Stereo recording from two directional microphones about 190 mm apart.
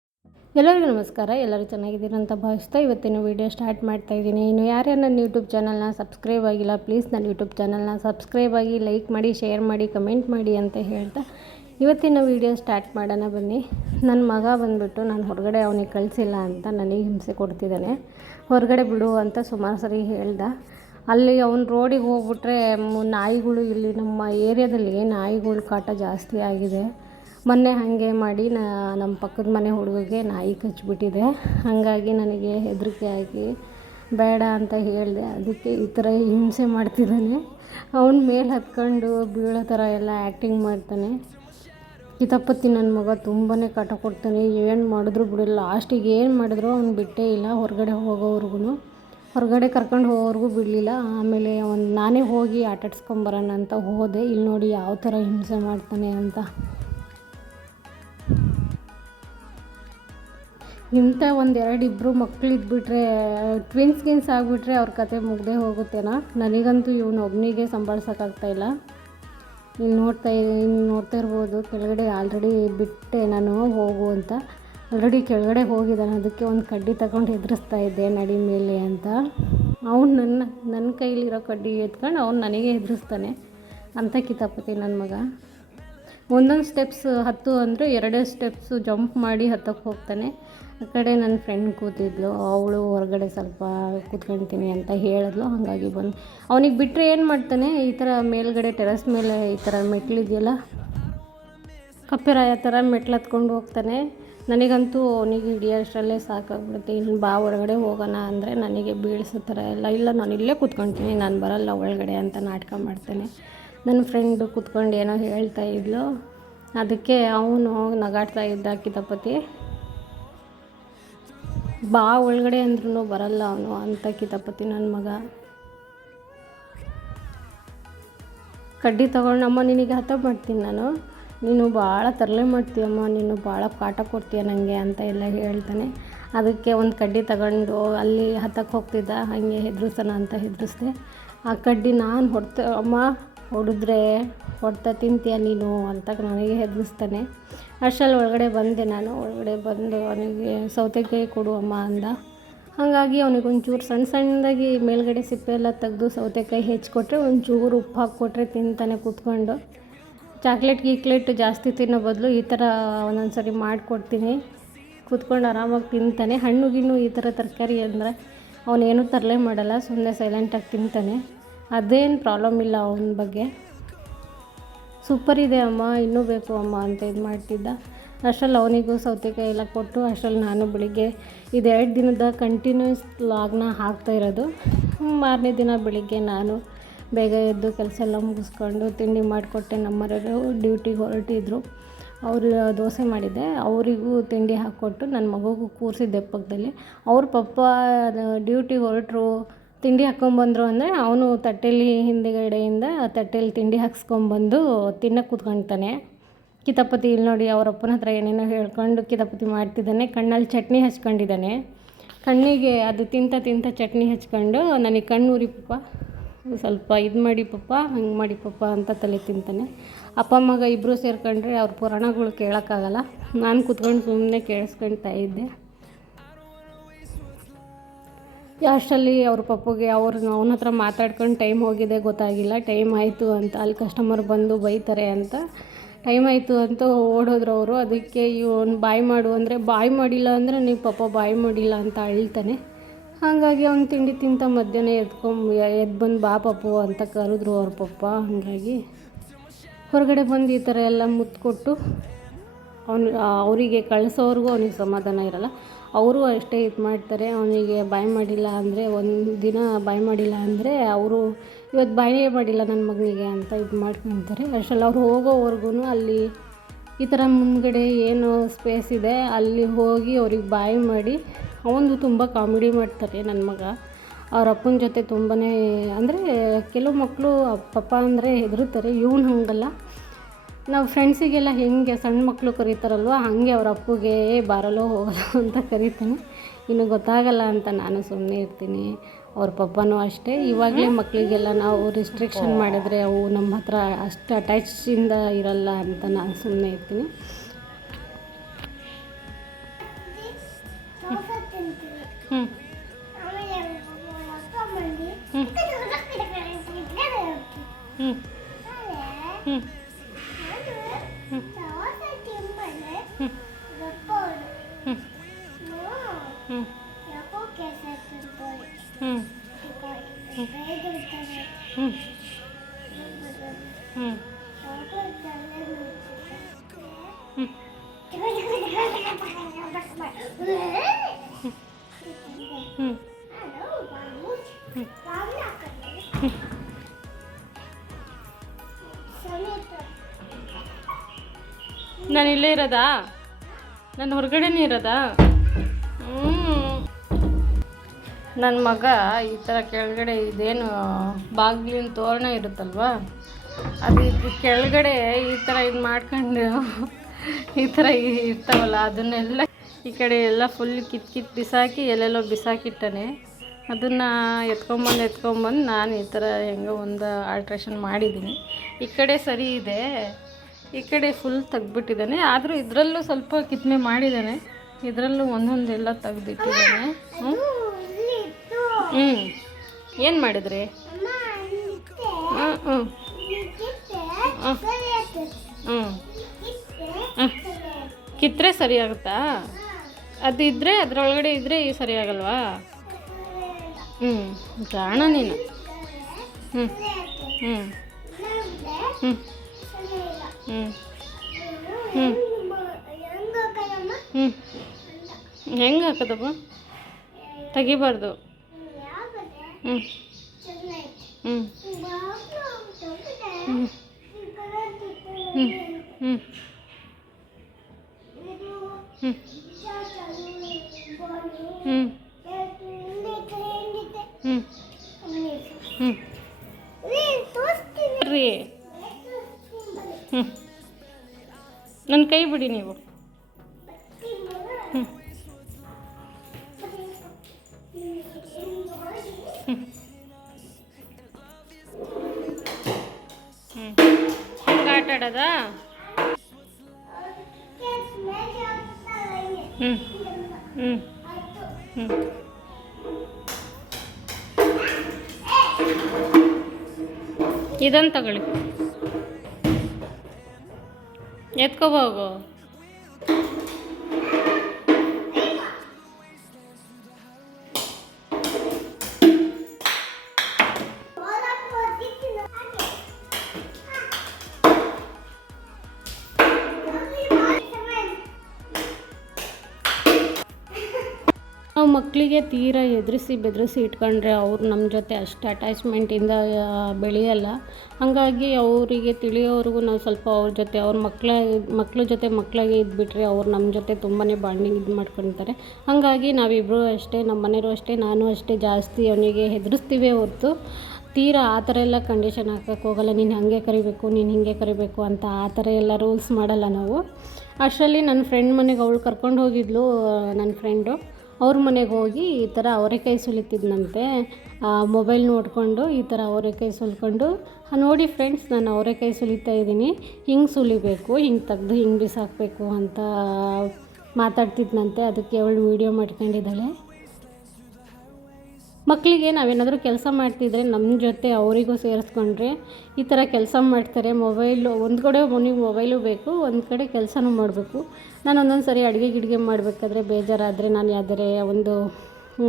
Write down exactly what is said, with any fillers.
ಎಲ್ಲರಿಗೂ ನಮಸ್ಕಾರ. ಎಲ್ಲರೂ ಚೆನ್ನಾಗಿದ್ದೀರಾ ಅಂತ ಭಾವಿಸ್ತಾ ಇವತ್ತಿನ ವಿಡಿಯೋ ಸ್ಟಾರ್ಟ್ ಮಾಡ್ತಾ ಇದ್ದೀನಿ. ಇನ್ನು ಯಾರ್ಯಾರು ನನ್ನ ಯೂಟ್ಯೂಬ್ ಚಾನಲ್ನ ಸಬ್ಸ್ಕ್ರೈಬ್ ಆಗಿಲ್ಲ, ಪ್ಲೀಸ್ ನನ್ನ ಯೂಟ್ಯೂಬ್ ಚಾನಲ್ನ ಸಬ್ಸ್ಕ್ರೈಬ್ ಆಗಿ, ಲೈಕ್ ಮಾಡಿ, ಶೇರ್ ಮಾಡಿ, ಕಮೆಂಟ್ ಮಾಡಿ ಅಂತ ಹೇಳ್ತಾ ಇವತ್ತಿನ ವಿಡಿಯೋ ಸ್ಟಾರ್ಟ್ ಮಾಡೋಣ ಬನ್ನಿ. ನನ್ನ ಮಗ ಬಂದುಬಿಟ್ಟು ನಾನು ಹೊರಗಡೆ ಅವನಿಗೆ ಕಳಿಸಿಲ್ಲ ಅಂತ ನನಗೆ ಹಿಂಸೆ ಕೊಡ್ತಿದ್ದಾನೆ. ಹೊರಗಡೆ ಬಿಡು ಅಂತ ಸುಮಾರು ಸರಿ ಹೇಳ್ದ. ಅಲ್ಲಿ ಅವ್ನು ರೋಡಿಗೆ ಹೋಗ್ಬಿಟ್ರೆ ನಾಯಿಗಳು, ಇಲ್ಲಿ ನಮ್ಮ ಏರಿಯಾದಲ್ಲಿ ನಾಯಿಗಳು ಕಾಟ ಜಾಸ್ತಿ ಆಗಿದೆ. ಮೊನ್ನೆ ಹಾಗೆ ಮಾಡಿ ನಾ ನಮ್ಮ ಪಕ್ಕದ ಮನೆ ಹುಡುಗಗೆ ನಾಯಿ ಕಚ್ಚಿಬಿಟ್ಟಿದೆ. ಹಾಗಾಗಿ ನನಗೆ ಹೆದರಿಕೆ ಆಗಿ ಬೇಡ ಅಂತ ಹೇಳಿದೆ. ಅದಕ್ಕೆ ಈ ಥರ ಹಿಂಸೆ ಮಾಡ್ತಿದ್ದಾನೆ. ಅವನ ಮೇಲೆ ಹತ್ಕೊಂಡು ಬೀಳೋ ಥರ ಎಲ್ಲ ಆ್ಯಕ್ಟಿಂಗ್ ಮಾಡ್ತಾನೆ. ಕಿತಾಪತಿ ನನ್ನ ಮಗ ತುಂಬಾ ಕಾಟ ಕೊಡ್ತಾನೆ. ಏನು ಮಾಡಿದ್ರು ಬಿಡಲ್ಲ. ಲಾಸ್ಟಿಗೆ ಏನು ಮಾಡಿದ್ರು ಅವ್ನು ಬಿಟ್ಟೇ ಇಲ್ಲ. ಹೊರಗಡೆ ಹೋಗೋವ್ರಿಗೂ ಹೊರಗಡೆ ಕರ್ಕೊಂಡು ಹೋಗೋವ್ರಿಗೂ ಬಿಡಲಿಲ್ಲ. ಆಮೇಲೆ ಒಂದು ನಾನೇ ಹೋಗಿ ಆಟಾಡ್ಸ್ಕೊಂಬರೋಣ ಅಂತ ಹೋದೆ. ಇಲ್ಲಿ ನೋಡಿ ಯಾವ ಥರ ಹಿಂಸೆ ಮಾಡ್ತಾನೆ ಅಂತ. ಇಂಥ ಒಂದೆರಡು ಇಬ್ಬರು ಮಕ್ಳು ಇದ್ಬಿಟ್ರೆ, ಟ್ವಿನ್ಸ್ ಗಿನ್ಸ್ ಆಗಿಬಿಟ್ರೆ ಅವ್ರ ಕತೆ ಮುಗ್ದೇ ಹೋಗುತ್ತೇನೋ. ನನಗಂತೂ ಇವನು ಒಬ್ಬನಿಗೆ ಸಂಭಾಳ್ಸೋಕ್ಕಾಗ್ತಾಯಿಲ್ಲ. ಇಲ್ಲಿ ನೋಡ್ತಾ ಇನ್ನು ನೋಡ್ತಾ ಇರ್ಬೋದು ಕೆಳಗಡೆ ಆಲ್ರೆಡಿ ಬಿಟ್ಟೆ ನಾನು ಹೋಗು ಅಂತ. ಆಲ್ರೆಡಿ ಕೆಳಗಡೆ ಹೋಗಿದ್ದಾನೆ. ಅದಕ್ಕೆ ಒಂದು ಕಡ್ಡಿ ತಗೊಂಡು ಎದುರಿಸ್ತಾ ಇದ್ದೆ ನಡಿ ಮೇಲೆ ಅಂತ. ಅವ್ನು ನನ್ನ ನನ್ನ ಕೈಲಿರೋ ಕಡ್ಡಿ ಎತ್ಕೊಂಡು ಅವ್ನು ನನಗೆ ಎದುರಿಸ್ತಾನೆ ಅಂತ ಕಿತಾಪತಿ ನನ್ನ ಮಗ. ಒಂದೊಂದು ಸ್ಟೆಪ್ಸ್ ಹತ್ತು ಅಂದರೆ ಎರಡೇ ಸ್ಟೆಪ್ಸು ಜಂಪ್ ಮಾಡಿ ಹತ್ತಕ್ಕೆ ಹೋಗ್ತಾನೆ. ಆ ಕಡೆ ನನ್ನ ಫ್ರೆಂಡ್ ಕೂತಿದ್ಲು, ಅವಳು ಹೊರಗಡೆ ಸ್ವಲ್ಪ ಕೂತ್ಕೊಳ್ತೀನಿ ಅಂತ ಹೇಳಿದ್ಲು. ಹಾಗಾಗಿ ಬಂದು ಅವನಿಗೆ ಬಿಟ್ಟರೆ ಏನು ಮಾಡ್ತಾನೆ, ಈ ಥರ ಮೇಲ್ಗಡೆ ಟೆರಸ್ ಮೇಲೆ ಈ ಥರ ಮೆಟ್ಲಿದೆಯಲ್ಲ, ಕಪ್ಪೆರಾಯ ಥರ ಮೆಟ್ಲು ಹತ್ಕೊಂಡು ಹೋಗ್ತಾನೆ. ನನಗಂತೂ ಅವನಿಗೆ ಹಿಡಿಯೋಷ್ಟರಲ್ಲೇ ಸಾಕಾಗ್ಬಿಡುತ್ತೆ. ಇನ್ನು ಬಾ ಹೊರಗಡೆ ಹೋಗೋಣ ಅಂದರೆ ನನಗೆ ಬೀಳಿಸೋ ಥರ ಎಲ್ಲ, ಇಲ್ಲ ನಾನು ಇಲ್ಲೇ ಕೂತ್ಕೊಳ್ತೀನಿ, ನಾನು ಬರಲ್ಲ ಒಳಗಡೆ ಅಂತ ನಾಟಕ ಮಾಡ್ತಾನೆ. ನನ್ನ ಫ್ರೆಂಡು ಕೂತ್ಕೊಂಡು ಏನೋ ಹೇಳ್ತಾ ಇದ್ಲು. ಅದಕ್ಕೆ ಅವನು ನಗಾಡ್ತಾ ಇದ್ದ ಕಿತಾಪತಿ. ಬಾ ಒಳಗಡೆ ಅಂದ್ರೂ ಬರಲ್ಲ ಅವನು ಅಂತ ಕಿತಾಪತಿ ನನ್ನ ಮಗ. ಕಡ್ಡಿ ತೊಗೊಂಡು ಅಮ್ಮ ನಿನಗೆ ಹತ ಮಾಡ್ತೀನಿ ನಾನು, ನೀನು ಭಾಳ ತರಲೆ ಮಾಡ್ತೀಯಮ್ಮ, ನೀನು ಭಾಳ ಕಾಟ ಕೊಡ್ತೀಯ ನನಗೆ ಅಂತ ಎಲ್ಲ ಹೇಳ್ತಾನೆ. ಅದಕ್ಕೆ ಒಂದು ಕಡ್ಡಿ ತಗೊಂಡು ಅಲ್ಲಿ ಹತ್ತಕ್ಕೆ ಹೋಗ್ತಿದ್ದ. ಹಾಗೆ ಹೆದರಿಸೋಣ ಅಂತ ಹೆದರಿಸ್ದೆ. ಆ ಕಡ್ಡಿ ನಾನು ಹೊಡ್ತೆ, ಅಮ್ಮ ಹೊಡೆದ್ರೆ ಹೊಡ್ತಾ ತಿಂತೀಯ ನೀನು ಅಂತ ನನಗೆ ಹೆದರಿಸ್ತಾನೆ. ಅಷ್ಟರಲ್ಲಿ ಒಳಗಡೆ ಬಂದೆ ನಾನು. ಒಳಗಡೆ ಬಂದು ಅವನಿಗೆ ಸೌತೆಕಾಯಿ ಕೊಡು ಅಮ್ಮ ಅಂದ. ಹಾಗಾಗಿ ಅವನಿಗೊಂಚೂರು ಸಣ್ಣ ಸಣ್ಣದಾಗಿ ಮೇಲ್ಗಡೆ ಸಿಪ್ಪೆ ಎಲ್ಲ ತೆಗೆದು ಸೌತೆಕಾಯಿ ಹೆಚ್ಚಿಕೊಟ್ರೆ ಒಂಚೂರು ಉಪ್ಪು ಹಾಕ್ಕೊಟ್ರೆ ತಿಂತಾನೆ ಕೂತ್ಕೊಂಡು. ಚಾಕ್ಲೇಟ್ ಗೀಕ್ಲೇಟ್ ಜಾಸ್ತಿ ತಿನ್ನೋ ಬದಲು ಈ ಥರ ಒಂದೊಂದು ಸರಿ ಮಾಡಿಕೊಡ್ತೀನಿ, ಕೂತ್ಕೊಂಡು ಆರಾಮಾಗಿ ತಿಂತಾನೆ. ಹಣ್ಣು ಗಿಣ್ಣು ಈ ಥರ ತರಕಾರಿ ಅಂದರೆ ಅವನೇನು ತರಲೆ ಮಾಡಲ್ಲ, ಸುಮ್ಮನೆ ಸೈಲೆಂಟಾಗಿ ತಿಂತಾನೆ. ಅದೇನು ಪ್ರಾಬ್ಲಮ್ ಇಲ್ಲ ಅವನ ಬಗ್ಗೆ. ಸೂಪರ್ ಇದೆ ಅಮ್ಮ, ಇನ್ನೂ ಬೇಕು ಅಮ್ಮ ಅಂತ ಇದು ಮಾಡ್ತಿದ್ದ. ಅಷ್ಟರಲ್ಲಿ ಅವನಿಗೂ ಸೌತೆಕಾಯಿ ಎಲ್ಲ ಕೊಟ್ಟು ಅಷ್ಟರಲ್ಲಿ ನಾನು ಬೆಳಿಗ್ಗೆ ಇದೆರಡು ದಿನದ ಕಂಟಿನ್ಯೂಸ್ ಲಾಗ್ನ ಹಾಕ್ತಾ ಇರೋದು. ಮಾರನೇ ದಿನ ಬೆಳಿಗ್ಗೆ ನಾನು ಬೇಗ ಎದ್ದು ಕೆಲಸ ಎಲ್ಲ ಮುಗಿಸ್ಕೊಂಡು ತಿಂಡಿ ಮಾಡಿಕೊಟ್ಟೆ. ನಮ್ಮವರು ಡ್ಯೂಟಿಗೆ ಹೊರಟಿದ್ರು, ಅವರು ದೋಸೆ ಮಾಡಿದ್ದೆ, ಅವರಿಗೂ ತಿಂಡಿ ಹಾಕ್ಕೊಟ್ಟು ನನ್ನ ಮಗುಗೂ ಕೂರಿಸಿದ್ದೆ ಪಕ್ಕದಲ್ಲಿ. ಅವ್ರ ಪಪ್ಪ ಡ್ಯೂಟಿಗೆ ಹೊರಟರು, ತಿಂಡಿ ಹಾಕ್ಕೊಂಬಂದರು ಅಂದರೆ ಅವನು ತಟ್ಟೆಯಲ್ಲಿ ಹಿಂದುಗಡೆಯಿಂದ ತಟ್ಟೆಯಲ್ಲಿ ತಿಂಡಿ ಹಾಕ್ಸ್ಕೊಂಬಂದು ತಿನ್ನಕ್ಕೆ ಕೂತ್ಕೊಳ್ತಾನೆ. ಕಿತಾಪತಿ ಇಲ್ಲಿ ನೋಡಿ ಅವರಪ್ಪನ ಹತ್ರ ಏನೇನೋ ಹೇಳ್ಕೊಂಡು ಕಿತಾಪತಿ ಮಾಡ್ತಿದ್ದಾನೆ. ಕಣ್ಣಲ್ಲಿ ಚಟ್ನಿ ಹಚ್ಕೊಂಡಿದ್ದಾನೆ. ಕಣ್ಣಿಗೆ ಅದು ತಿಂತ ತಿಂತ ಚಟ್ನಿ ಹಚ್ಕೊಂಡು ನನಗೆ ಕಣ್ಣು ಉರಿ ಪಪ್ಪ, ಸ್ವಲ್ಪ ಇದು ಮಾಡಿ ಪಪ್ಪ, ಹಂಗೆ ಮಾಡಿ ಪಪ್ಪ ಅಂತ ತಲೆ ತಿಂತಾನೆ. ಅಪ್ಪ ಮಗ ಇಬ್ಬರು ಸೇರ್ಕೊಂಡ್ರೆ ಅವ್ರ ಪುರಾಣಗಳು ಕೇಳೋಕ್ಕಾಗಲ್ಲ. ನಾನು ಕೂತ್ಕೊಂಡು ಸುಮ್ಮನೆ ಕೇಳಿಸ್ಕೊಳ್ತಾ ಇದ್ದೆ. ಅಷ್ಟರಲ್ಲಿ ಅವ್ರ ಪಪ್ಪಗೆ ಅವ್ರು ಅವನ ಹತ್ರ ಮಾತಾಡ್ಕೊಂಡು ಟೈಮ್ ಹೋಗಿದೆ ಗೊತ್ತಾಗಿಲ್ಲ. ಟೈಮ್ ಆಯಿತು ಅಂತ ಅಲ್ಲಿ ಕಸ್ಟಮರ್ ಬಂದು ಬೈತಾರೆ ಅಂತ ಟೈಮ್ ಆಯಿತು ಅಂತ ಓಡೋದ್ರು ಅವರು. ಅದಕ್ಕೆ ಇವನು ಬಾಯ್ ಮಾಡು ಅಂದರೆ ಬಾಯ್ ಮಾಡಿಲ್ಲ ಅಂದರೆ ನೀವು ಪಪ್ಪ ಬಾಯ್ ಮಾಡಿಲ್ಲ ಅಂತ ಅಳ್ತಾನೆ. ಹಾಗಾಗಿ ಅವ್ನು ತಿಂಡಿ ತಿಂತ ಮಧ್ಯಾಹ್ನ ಎದ್ಕೊಂಬ ಎದ್ದು ಬಂದು ಬಾ ಪಪ್ಪು ಅಂತ ಕರೆದ್ರು ಅವ್ರ ಪಪ್ಪ. ಹಾಗಾಗಿ ಹೊರಗಡೆ ಬಂದು ಈ ಥರ ಎಲ್ಲ ಮುತ್ಕೊಟ್ಟು ಅವನು ಅವರಿಗೆ ಕಳಿಸೋವ್ರಿಗೂ ಅವನಿಗೆ ಸಮಾಧಾನ ಇರಲ್ಲ. ಅವರು ಅಷ್ಟೇ ಇದು ಮಾಡ್ತಾರೆ. ಅವನಿಗೆ ಬಾಯ್ ಮಾಡಿಲ್ಲ ಅಂದರೆ ಒಂದು ದಿನ ಬಾಯ್ ಮಾಡಿಲ್ಲ ಅಂದರೆ ಅವರು ಇವತ್ತು ಬಾಯೇ ಮಾಡಿಲ್ಲ ನನ್ನ ಮಗನಿಗೆ ಅಂತ ಇದು ಮಾಡ್ಕೊತಾರೆ. ಅಷ್ಟರಲ್ಲಿ ಅವ್ರು ಹೋಗೋವರೆಗೂ ಅಲ್ಲಿ ಈ ಥರ ಮುಂದ್ಗಡೆ ಏನು ಸ್ಪೇಸ್ ಇದೆ ಅಲ್ಲಿ ಹೋಗಿ ಅವ್ರಿಗೆ ಬಾಯ್ ಮಾಡಿ ಅವನು ತುಂಬ ಕಾಮಿಡಿ ಮಾಡ್ತಾರೆ ನನ್ನ ಮಗ. ಅವ್ರ ಅಪ್ಪನ ಜೊತೆ ತುಂಬಾ ಅಂದರೆ ಕೆಲವು ಮಕ್ಕಳು ಪಪ್ಪ ಅಂದರೆ ಹೆದರುತ್ತಾರೆ, ಇವನು ಹಾಗಲ್ಲ. ನಾವು ಫ್ರೆಂಡ್ಸಿಗೆಲ್ಲ ಹೆಂಗೆ ಸಣ್ಣ ಮಕ್ಕಳು ಕರೀತಾರಲ್ವ ಹಾಗೆ ಅವ್ರ ಅಪ್ಪಗೆ ಬಾರಲ್ಲೋ ಹೋಗಲ್ಲ ಅಂತ ಕರಿತೀನಿ. ಇನ್ನು ಗೊತ್ತಾಗಲ್ಲ ಅಂತ ನಾನು ಸುಮ್ಮನೆ ಇರ್ತೀನಿ. ಅವ್ರ ಪಪ್ಪನೂ ಅಷ್ಟೇ. ಇವಾಗಲೇ ಮಕ್ಕಳಿಗೆಲ್ಲ ನಾವು ರಿಸ್ಟ್ರಿಕ್ಷನ್ ಮಾಡಿದರೆ ಅವು ನಮ್ಮ ಹತ್ರ ಅಷ್ಟು ಅಟ್ಯಾಚಿಂದ ಇರಲ್ಲ ಅಂತ ನಾನು ಸುಮ್ಮನೆ ಇರ್ತೀನಿ. ಹ್ಞೂ ಹ್ಞೂ ಹ್ಞೂ ನಾನು ಇಲ್ಲೇ ಇರೋದಾ? ನಾನು ಹೊರಗಡೆನೇ ಇರೋದಾ? ಹ್ಞೂ ನನ್ನ ಮಗ ಈ ಥರ ಕೆಳಗಡೆ ಇದೇನು ಬಾಗಿಲಿನ ತೋರಣ ಇರುತ್ತಲ್ವ, ಅದು ಕೆಳಗಡೆ ಈ ಥರ ಇದು ಮಾಡ್ಕೊಂಡು ಈ ಥರ ಇರ್ತಾವಲ್ಲ ಅದನ್ನೆಲ್ಲ ಈ ಕಡೆ ಎಲ್ಲ ಫುಲ್ ಕಿತ್ತು ಕಿತ್ತು ಬಿಸಾಕಿ ಎಲ್ಲೆಲ್ಲೋ ಬಿಸಾಕಿಟ್ಟಾನೆ. ಅದನ್ನು ಎತ್ಕೊಂಬಂದು ಎತ್ಕೊಂಬಂದು ನಾನು ಈ ಥರ ಹೆಂಗೋ ಒಂದು ಆಲ್ಟ್ರೇಷನ್ ಮಾಡಿದ್ದೀನಿ. ಈ ಕಡೆ ಸರಿ ಇದೆ, ಈ ಕಡೆ ಫುಲ್ ತೆಗ್ದುಬಿಟ್ಟಿದ್ದಾನೆ. ಆದರೂ ಇದರಲ್ಲೂ ಸ್ವಲ್ಪ ಕಿತ್ತನೆ ಮಾಡಿದ್ದಾನೆ, ಇದರಲ್ಲೂ ಒಂದೊಂದೆಲ್ಲ ತೆಗ್ದಿಟ್ಟಿದ್ದಾನೆ. ಹ್ಞೂ ಹ್ಞೂ ಏನು ಮಾಡಿದ್ರಿ? ಹ್ಞೂ ಹ್ಞೂ ಹ್ಞೂ ಹ್ಞೂ ಕಿತ್ತರೆ ಸರಿ ಆಗುತ್ತಾ? ಅದು ಇದ್ದರೆ ಅದರೊಳಗಡೆ ಇದ್ದರೆ ಸರಿ ಆಗಲ್ವಾ? ಹ್ಞೂ ಜಾಣ ನೀನು. ಹ್ಞೂ ಹ್ಞೂ ಹ್ಞೂ ಹ್ಞೂ ಹ್ಞೂ ಹ್ಞೂ ಹೆಂಗೆ ಹಾಕೋದಪ್ಪ? ತೆಗಿಬಾರ್ದು. ಹ್ಞೂ ಹ್ಞೂ ಹ್ಞೂ ಹ್ಞೂ ಹ್ಞೂ ಹ್ಞೂ ಹ್ಞೂ ಹ್ಞೂ ರೀ ಹ್ಞೂ ನನ್ನ ಕೈ ಬಿಡಿ ನೀವು. ಹ್ಞೂ ಹ್ಞೂ ಹ್ಞೂ ಹಂಗೆ ಆಟ ಆಡೋದಾ? ಹ್ಞೂ ಹ್ಞೂ ಹ್ಞೂ ಇದನ್ನು ತಗೊಳ್ಳಿ, ಎತ್ಕೋಬೋಗು. ನಾವು ಮಕ್ಕಳಿಗೆ ತೀರಾ ಎದುರಿಸಿ ಬೆದರಿಸಿ ಇಟ್ಕೊಂಡ್ರೆ ಅವ್ರು ನಮ್ಮ ಜೊತೆ ಅಷ್ಟು ಅಟ್ಯಾಚ್ಮೆಂಟಿಂದ ಬೆಳೆಯಲ್ಲ. ಹಾಗಾಗಿ ಅವರಿಗೆ ತಿಳಿಯೋವರೆಗೂ ನಾವು ಸ್ವಲ್ಪ ಅವ್ರ ಜೊತೆ ಅವ್ರ ಮಕ್ಕಳ ಮಕ್ಕಳ ಜೊತೆ ಮಕ್ಕಳಾಗೆ ಇದ್ಬಿಟ್ರೆ ಅವ್ರು ನಮ್ಮ ಜೊತೆ ತುಂಬಾ ಬಾಂಡಿಂಗ್ ಇದು ಮಾಡ್ಕೊಳ್ತಾರೆ. ಹಾಗಾಗಿ ನಾವಿಬ್ಬರು ಅಷ್ಟೇ, ನಮ್ಮ ಮನೆಯವರು ಅಷ್ಟೇ, ನಾನು ಅಷ್ಟೇ ಜಾಸ್ತಿ ಅವನಿಗೆ ಹೆದರಿಸ್ತೀವೇ ಹೊರತು ತೀರಾ ಆ ಥರ ಎಲ್ಲ ಕಂಡೀಷನ್ ಹಾಕೋಕ್ಕೆ ಹೋಗಲ್ಲ. ನೀನು ಹಾಗೆ ಕರಿಬೇಕು, ನೀನು ಹೀಗೆ ಕರಿಬೇಕು ಅಂತ ಆ ಥರ ಎಲ್ಲ ರೂಲ್ಸ್ ಮಾಡಲ್ಲ ನಾವು. ಅಷ್ಟರಲ್ಲಿ ನನ್ನ ಫ್ರೆಂಡ್ ಮನೆಗೆ ಅವಳು ಕರ್ಕೊಂಡು ಹೋಗಿದ್ಲು. ನನ್ನ ಫ್ರೆಂಡು ಅವ್ರ ಮನೆಗೆ ಹೋಗಿ ಈ ಥರ ಅವರೆಕಾಯಿ ಸುಲಿತಿದ್ನಂತೆ. ಮೊಬೈಲ್ ನೋಡಿಕೊಂಡು ಈ ಥರ ಅವರೆಕಾಯಿ ಸುಲ್ಕೊಂಡು, ನೋಡಿ ಫ್ರೆಂಡ್ಸ್ ನಾನು ಅವರೆಕಾಯಿ ಸುಲಿತಾ ಇದ್ದೀನಿ, ಹಿಂಗೆ ಸುಲಿಬೇಕು, ಹಿಂಗೆ ತೆಗ್ದು ಹಿಂಗೆ ಬಿಸಾಕಬೇಕು ಅಂತ ಮಾತಾಡ್ತಿದ್ನಂತೆ. ಅದಕ್ಕೆ ಅವಳು ವೀಡಿಯೋ ಮಾಡ್ಕೊಂಡಿದ್ದಾಳೆ. ಮಕ್ಕಳಿಗೆ ನಾವೇನಾದರೂ ಕೆಲಸ ಮಾಡ್ತಿದ್ರೆ ನಮ್ಮ ಜೊತೆ ಅವರಿಗೂ ಸೇರಿಸ್ಕೊಂಡ್ರೆ ಈ ಥರ ಕೆಲಸ ಮಾಡ್ತಾರೆ. ಮೊಬೈಲು ಒಂದು ಕಡೆ ಅವನಿಗೆ ಮೊಬೈಲು ಬೇಕು, ಒಂದು ಕಡೆ ಕೆಲಸನೂ ಮಾಡಬೇಕು. ನಾನು ಒಂದೊಂದು ಸರಿ ಅಡುಗೆ ಗಿಡಿಗೆ ಮಾಡಬೇಕಾದ್ರೆ ಬೇಜಾರಾದರೆ ನಾನು ಯಾವ್ದಾರೆ ಒಂದು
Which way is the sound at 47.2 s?
25° right (ahead or behind).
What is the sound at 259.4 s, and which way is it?
Speech, 20° right (ahead or behind).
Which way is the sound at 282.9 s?
20° right (ahead or behind).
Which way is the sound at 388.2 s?
15° left (ahead or behind).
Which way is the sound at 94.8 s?
20° right (ahead or behind).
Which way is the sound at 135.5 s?
15° left (ahead or behind).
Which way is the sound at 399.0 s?
10° left (ahead or behind).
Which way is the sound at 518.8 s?
25° right (ahead or behind).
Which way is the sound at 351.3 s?
20° left (ahead or behind).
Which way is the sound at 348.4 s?
10° left (ahead or behind).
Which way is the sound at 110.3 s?
5° left (ahead or behind).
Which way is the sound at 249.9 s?
20° right (ahead or behind).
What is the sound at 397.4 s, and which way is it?
A woman's voice, 15° left (ahead or behind).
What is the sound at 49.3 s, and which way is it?
A woman's voice, 20° right (ahead or behind).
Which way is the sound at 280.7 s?
20° right (ahead or behind).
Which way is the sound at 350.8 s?
5° right (ahead or behind).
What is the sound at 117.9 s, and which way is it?
A woman's voice, 20° right (ahead or behind).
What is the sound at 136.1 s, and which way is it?
A woman's voice, 15° right (ahead or behind).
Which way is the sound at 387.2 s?
15° left (ahead or behind).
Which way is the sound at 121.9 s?
20° right (ahead or behind).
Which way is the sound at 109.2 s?
20° right (ahead or behind).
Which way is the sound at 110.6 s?
20° right (ahead or behind).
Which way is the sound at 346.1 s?
15° left (ahead or behind).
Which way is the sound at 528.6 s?
20° right (ahead or behind).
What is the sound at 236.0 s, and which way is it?
A woman's voice, 20° right (ahead or behind).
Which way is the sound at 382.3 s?
15° left (ahead or behind).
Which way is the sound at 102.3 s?
15° right (ahead or behind).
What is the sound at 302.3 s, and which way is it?
Speech, 15° left (ahead or behind).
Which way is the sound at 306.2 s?
Centre (ahead or behind).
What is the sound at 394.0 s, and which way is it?
A woman's voice, 10° left (ahead or behind).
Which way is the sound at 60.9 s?
15° right (ahead or behind).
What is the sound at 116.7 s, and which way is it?
A woman's voice, 20° right (ahead or behind).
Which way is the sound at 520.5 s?
Centre (ahead or behind).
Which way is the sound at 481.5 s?
30° right (ahead or behind).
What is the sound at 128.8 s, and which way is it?
A woman's voice, 15° right (ahead or behind).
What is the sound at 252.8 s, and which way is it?
A woman's voice, 20° right (ahead or behind).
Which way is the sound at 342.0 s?
15° left (ahead or behind).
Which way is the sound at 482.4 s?
30° right (ahead or behind).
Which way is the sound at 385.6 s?
15° left (ahead or behind).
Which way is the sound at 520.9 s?
30° right (ahead or behind).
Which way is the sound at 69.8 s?
20° right (ahead or behind).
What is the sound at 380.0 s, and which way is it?
A woman's voice, 15° left (ahead or behind).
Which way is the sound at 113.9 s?
15° right (ahead or behind).